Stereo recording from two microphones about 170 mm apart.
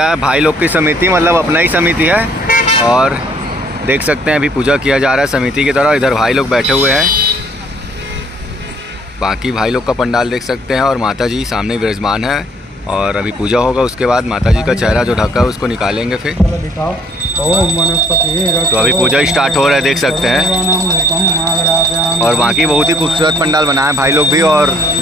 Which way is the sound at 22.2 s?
5° right (ahead or behind).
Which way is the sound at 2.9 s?
5° right (ahead or behind).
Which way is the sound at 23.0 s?
25° right (ahead or behind).